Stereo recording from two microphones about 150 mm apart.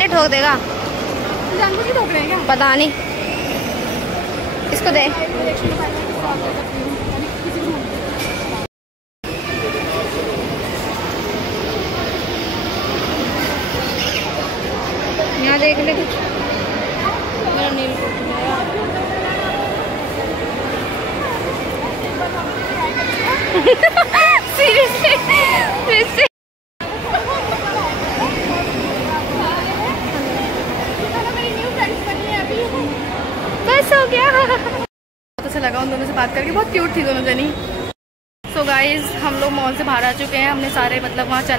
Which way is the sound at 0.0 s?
15° left (ahead or behind).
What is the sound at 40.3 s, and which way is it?
Speech, 5° right (ahead or behind).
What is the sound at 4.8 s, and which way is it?
A woman's voice, 15° left (ahead or behind).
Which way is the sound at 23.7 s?
5° right (ahead or behind).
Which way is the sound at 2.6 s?
30° left (ahead or behind).